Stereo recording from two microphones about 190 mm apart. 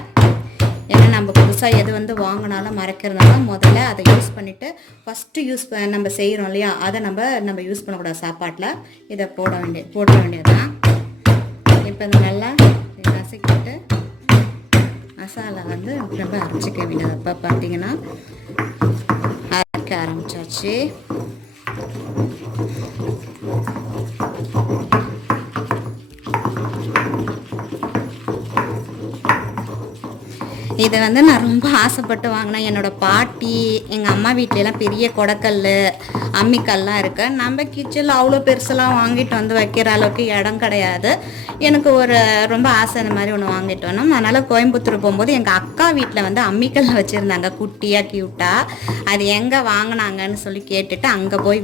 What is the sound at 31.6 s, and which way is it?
A woman's voice, 60° left (ahead or behind).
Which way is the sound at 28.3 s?
Centre (ahead or behind).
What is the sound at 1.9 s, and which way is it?
A woman's voice, 55° left (ahead or behind).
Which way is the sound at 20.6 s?
60° left (ahead or behind).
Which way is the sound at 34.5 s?
60° left (ahead or behind).